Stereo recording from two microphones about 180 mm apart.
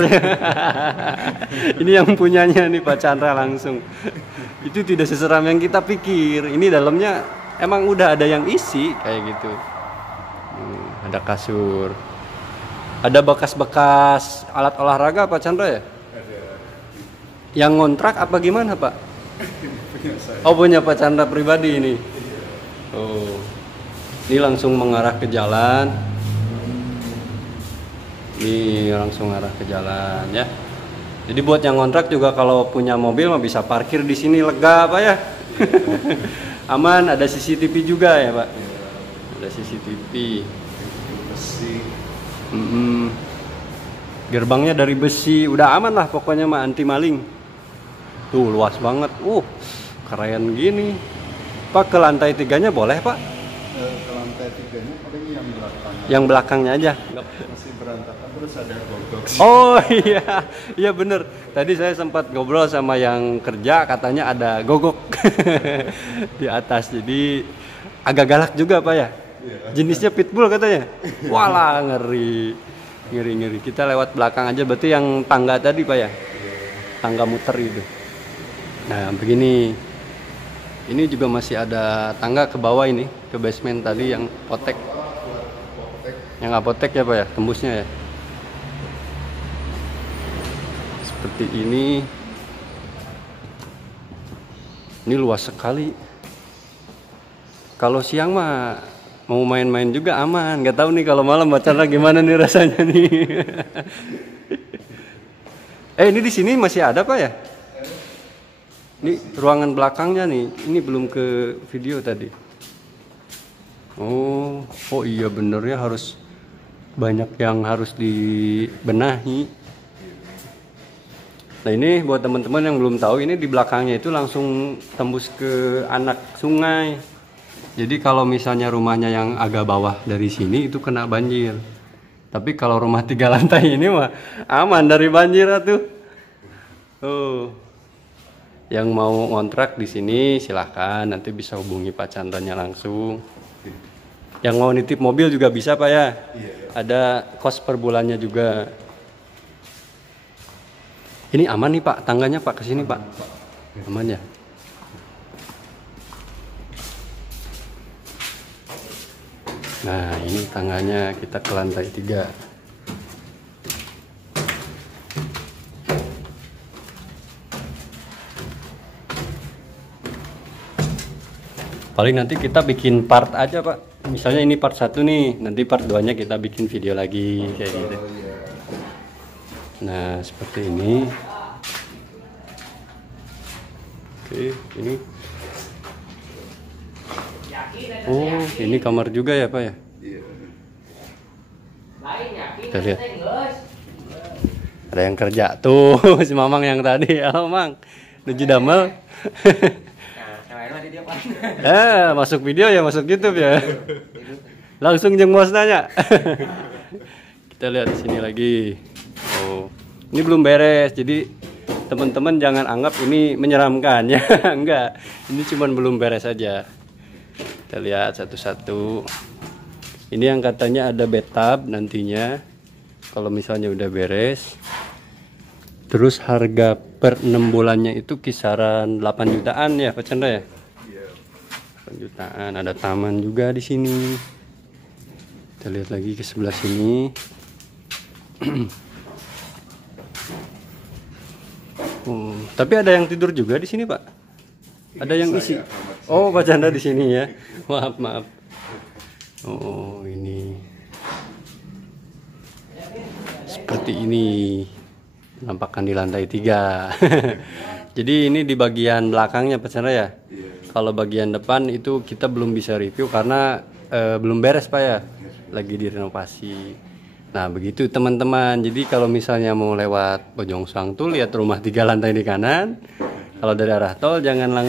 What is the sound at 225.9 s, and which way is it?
Speech, centre (ahead or behind).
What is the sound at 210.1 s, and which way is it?
Speech, centre (ahead or behind).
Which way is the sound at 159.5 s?
10° left (ahead or behind).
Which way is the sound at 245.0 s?
10° left (ahead or behind).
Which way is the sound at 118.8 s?
5° right (ahead or behind).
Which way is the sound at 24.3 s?
5° left (ahead or behind).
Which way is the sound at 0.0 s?
5° left (ahead or behind).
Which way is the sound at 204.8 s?
5° left (ahead or behind).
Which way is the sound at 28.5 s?
5° right (ahead or behind).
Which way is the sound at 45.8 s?
10° left (ahead or behind).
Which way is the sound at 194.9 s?
15° left (ahead or behind).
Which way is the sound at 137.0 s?
5° left (ahead or behind).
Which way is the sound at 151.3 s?
5° left (ahead or behind).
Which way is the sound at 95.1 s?
5° left (ahead or behind).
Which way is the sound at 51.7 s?
Centre (ahead or behind).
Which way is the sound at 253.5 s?
Centre (ahead or behind).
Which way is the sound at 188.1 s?
10° right (ahead or behind).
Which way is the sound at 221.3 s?
Centre (ahead or behind).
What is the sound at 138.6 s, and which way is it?
Speech, 5° left (ahead or behind).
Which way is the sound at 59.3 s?
5° right (ahead or behind).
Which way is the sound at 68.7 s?
Centre (ahead or behind).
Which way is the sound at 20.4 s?
5° left (ahead or behind).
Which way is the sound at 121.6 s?
10° left (ahead or behind).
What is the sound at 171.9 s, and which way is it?
Speech, centre (ahead or behind).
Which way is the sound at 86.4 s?
5° left (ahead or behind).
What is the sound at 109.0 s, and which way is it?
Speech, centre (ahead or behind).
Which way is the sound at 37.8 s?
10° right (ahead or behind).